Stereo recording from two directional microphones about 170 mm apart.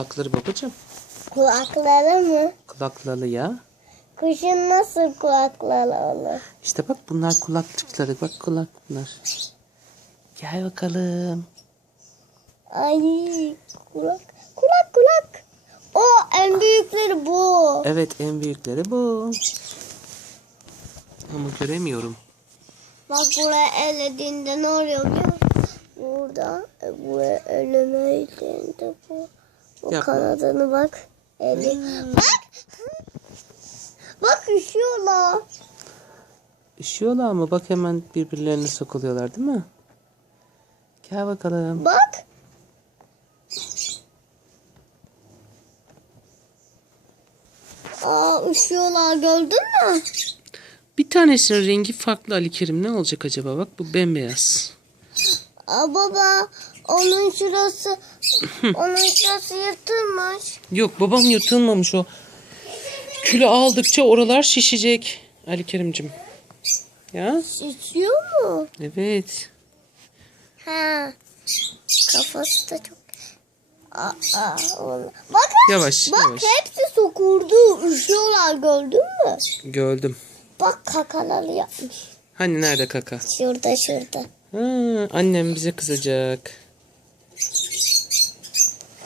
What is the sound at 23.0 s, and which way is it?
A child's voice, 40° right (ahead or behind).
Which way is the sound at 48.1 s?
55° right (ahead or behind).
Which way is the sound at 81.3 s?
30° right (ahead or behind).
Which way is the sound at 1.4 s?
45° right (ahead or behind).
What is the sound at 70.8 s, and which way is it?
A woman's voice, 25° right (ahead or behind).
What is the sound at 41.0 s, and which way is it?
Speech, 10° right (ahead or behind).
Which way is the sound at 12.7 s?
35° right (ahead or behind).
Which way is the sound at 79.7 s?
10° left (ahead or behind).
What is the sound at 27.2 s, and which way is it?
Speech, 80° right.